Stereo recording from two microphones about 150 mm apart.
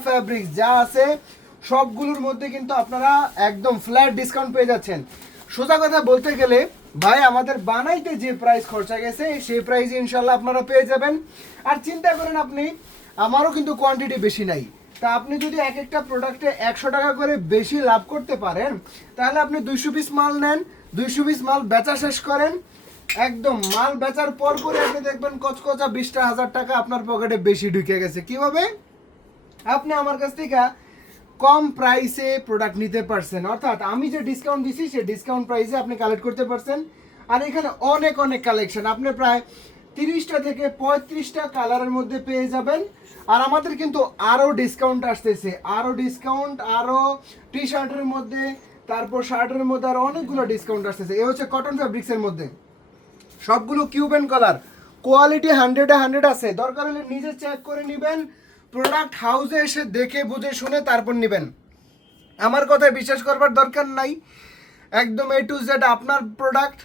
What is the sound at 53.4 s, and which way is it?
A woman's voice, 15° right (ahead or behind).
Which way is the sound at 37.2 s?
5° right (ahead or behind).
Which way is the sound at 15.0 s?
10° right (ahead or behind).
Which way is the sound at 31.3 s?
15° right (ahead or behind).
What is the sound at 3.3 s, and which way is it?
Speech, 25° right (ahead or behind).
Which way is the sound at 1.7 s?
10° right (ahead or behind).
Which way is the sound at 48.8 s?
10° right (ahead or behind).